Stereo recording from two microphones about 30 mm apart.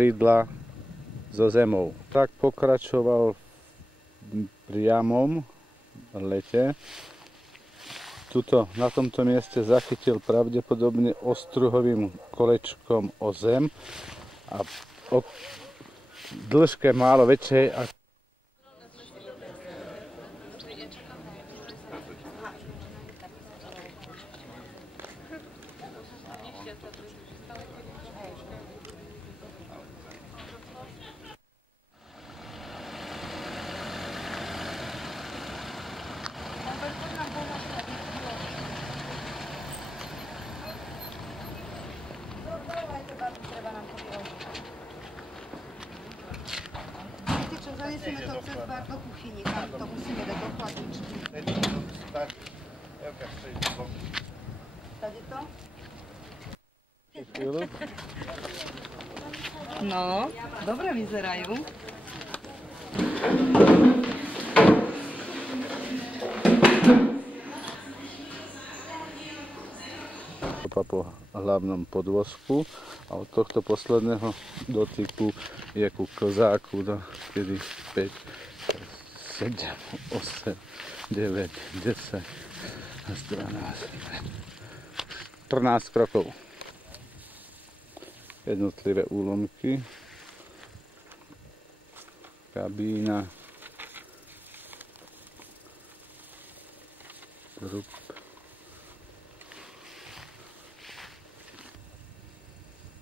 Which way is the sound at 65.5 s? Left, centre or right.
Right.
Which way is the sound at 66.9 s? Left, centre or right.
Right.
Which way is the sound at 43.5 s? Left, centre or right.
Centre.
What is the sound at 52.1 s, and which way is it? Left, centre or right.
Speech, centre.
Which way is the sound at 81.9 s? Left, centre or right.
Right.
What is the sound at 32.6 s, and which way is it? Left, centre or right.
Vehicle, centre.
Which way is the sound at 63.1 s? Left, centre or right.
Left.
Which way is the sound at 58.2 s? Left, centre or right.
Centre.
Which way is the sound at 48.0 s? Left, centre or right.
Centre.